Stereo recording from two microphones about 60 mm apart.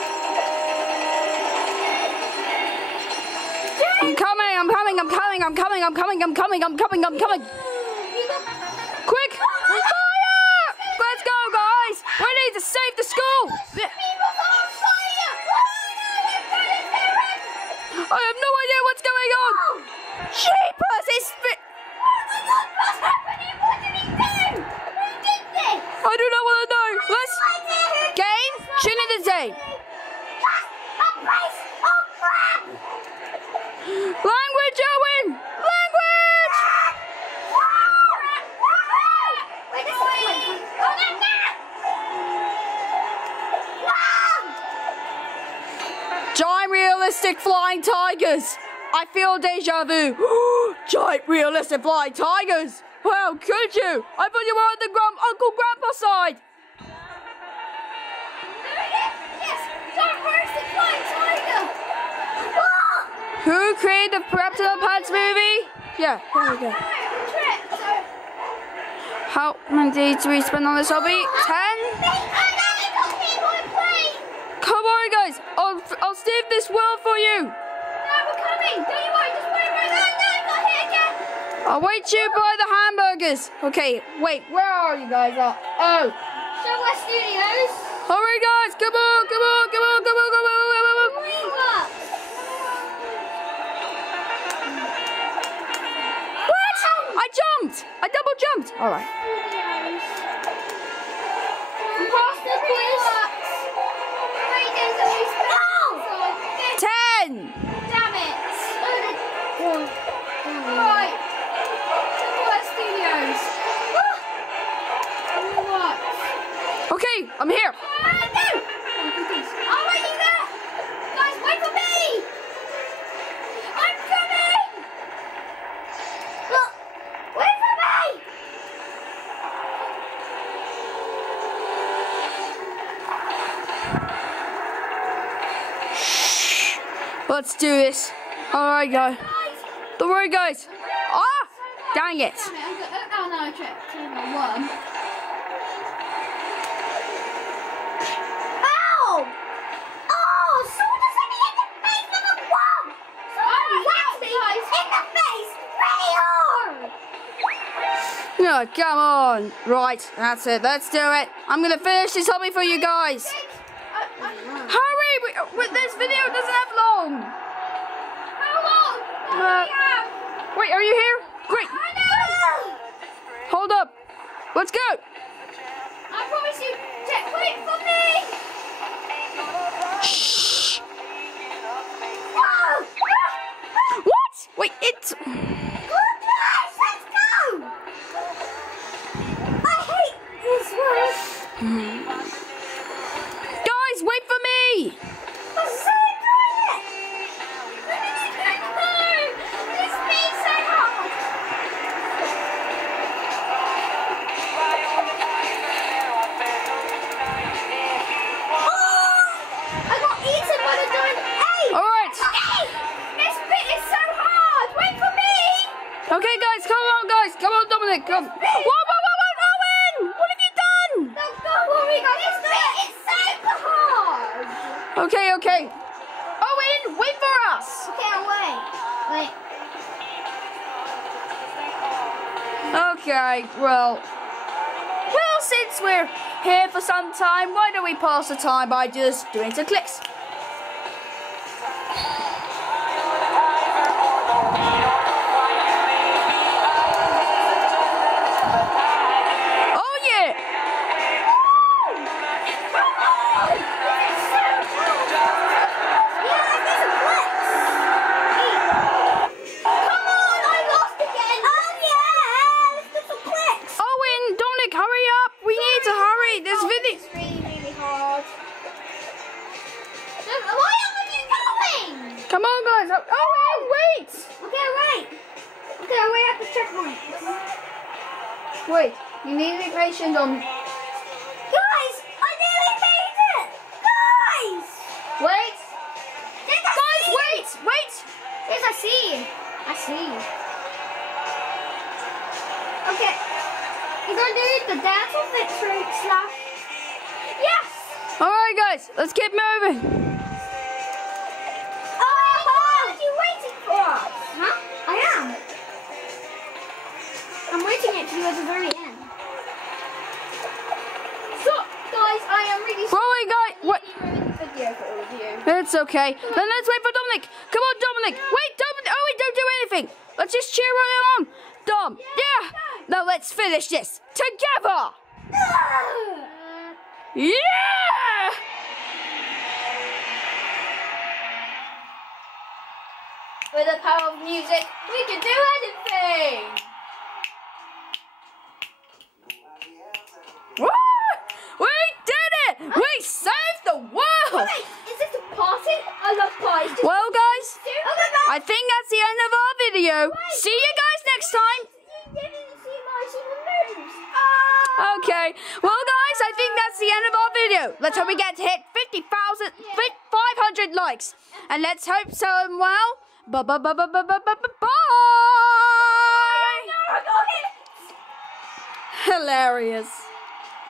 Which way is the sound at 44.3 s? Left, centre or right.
Centre.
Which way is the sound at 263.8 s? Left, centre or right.
Centre.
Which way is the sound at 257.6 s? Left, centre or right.
Centre.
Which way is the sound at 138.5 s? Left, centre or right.
Centre.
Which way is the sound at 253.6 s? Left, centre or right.
Centre.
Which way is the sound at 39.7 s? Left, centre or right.
Centre.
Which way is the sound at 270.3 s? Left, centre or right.
Centre.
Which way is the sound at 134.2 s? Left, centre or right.
Right.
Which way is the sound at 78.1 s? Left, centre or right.
Centre.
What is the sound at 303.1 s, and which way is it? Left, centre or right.
Children playing, centre.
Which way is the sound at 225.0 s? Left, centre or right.
Centre.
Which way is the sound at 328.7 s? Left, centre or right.
Left.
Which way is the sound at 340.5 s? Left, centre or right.
Centre.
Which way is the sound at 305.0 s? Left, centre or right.
Centre.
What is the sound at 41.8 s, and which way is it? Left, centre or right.
Music, centre.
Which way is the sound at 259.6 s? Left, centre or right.
Centre.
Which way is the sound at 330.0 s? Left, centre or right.
Centre.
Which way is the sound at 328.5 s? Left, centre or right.
Left.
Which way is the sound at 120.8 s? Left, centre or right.
Centre.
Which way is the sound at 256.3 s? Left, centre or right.
Centre.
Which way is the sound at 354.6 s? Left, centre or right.
Centre.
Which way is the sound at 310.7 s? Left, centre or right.
Centre.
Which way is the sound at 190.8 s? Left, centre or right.
Centre.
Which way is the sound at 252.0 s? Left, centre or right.
Centre.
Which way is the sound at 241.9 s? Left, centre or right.
Centre.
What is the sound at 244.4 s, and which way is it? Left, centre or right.
Music, centre.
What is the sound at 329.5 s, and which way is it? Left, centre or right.
Vehicle, left.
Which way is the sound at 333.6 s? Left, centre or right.
Centre.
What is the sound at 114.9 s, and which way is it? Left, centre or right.
Music, centre.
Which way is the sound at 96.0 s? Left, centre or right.
Centre.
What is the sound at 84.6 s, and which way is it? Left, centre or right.
A child's voice, centre.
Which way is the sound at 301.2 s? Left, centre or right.
Centre.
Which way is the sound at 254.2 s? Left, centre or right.
Centre.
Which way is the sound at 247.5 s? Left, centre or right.
Right.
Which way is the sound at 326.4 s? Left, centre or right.
Centre.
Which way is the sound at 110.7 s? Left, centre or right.
Centre.